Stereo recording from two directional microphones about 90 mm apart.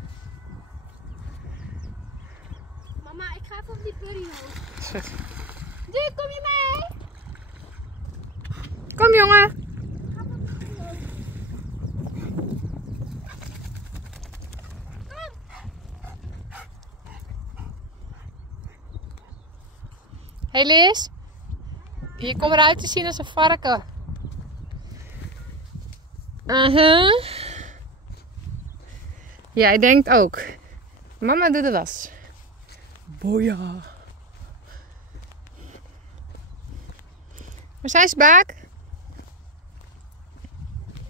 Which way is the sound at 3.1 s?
50° right (ahead or behind).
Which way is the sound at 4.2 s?
5° right (ahead or behind).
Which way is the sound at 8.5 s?
25° right (ahead or behind).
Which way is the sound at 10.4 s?
25° right (ahead or behind).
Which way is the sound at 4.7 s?
25° right (ahead or behind).